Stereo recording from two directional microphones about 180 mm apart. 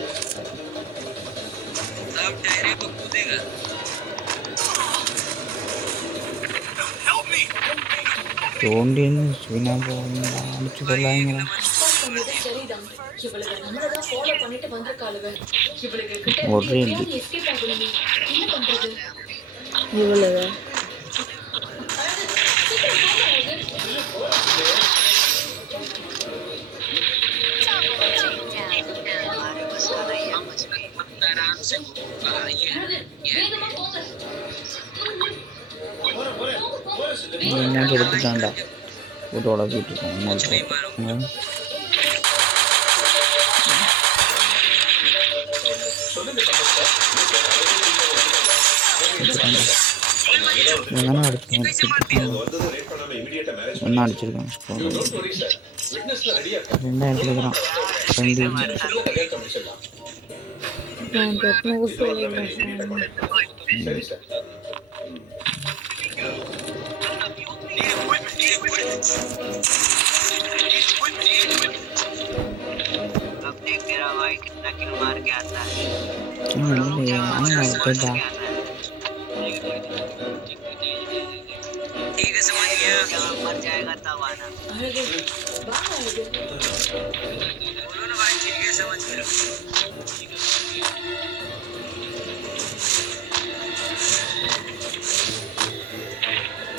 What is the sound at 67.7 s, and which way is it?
Music, 45° right (ahead or behind).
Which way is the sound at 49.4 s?
55° right (ahead or behind).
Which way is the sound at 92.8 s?
50° right (ahead or behind).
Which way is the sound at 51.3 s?
55° right (ahead or behind).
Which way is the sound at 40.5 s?
55° right (ahead or behind).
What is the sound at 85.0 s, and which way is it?
Speech, 50° right (ahead or behind).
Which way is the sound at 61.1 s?
40° right (ahead or behind).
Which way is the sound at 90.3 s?
50° right (ahead or behind).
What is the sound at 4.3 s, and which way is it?
Music, 55° right (ahead or behind).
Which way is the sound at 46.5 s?
50° right (ahead or behind).